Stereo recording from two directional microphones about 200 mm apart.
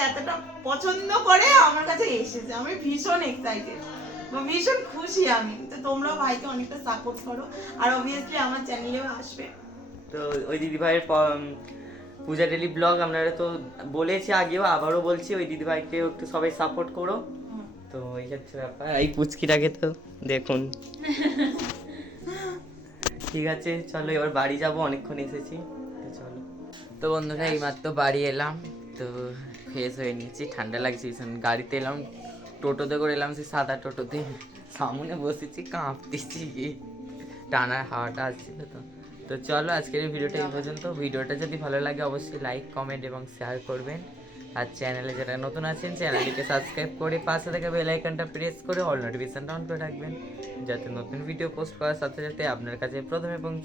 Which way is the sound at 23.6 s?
5° right (ahead or behind).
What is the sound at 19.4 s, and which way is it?
Speech, 5° left (ahead or behind).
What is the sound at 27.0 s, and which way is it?
Speech, 5° right (ahead or behind).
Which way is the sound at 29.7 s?
5° right (ahead or behind).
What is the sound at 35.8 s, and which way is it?
A woman's voice, centre (ahead or behind).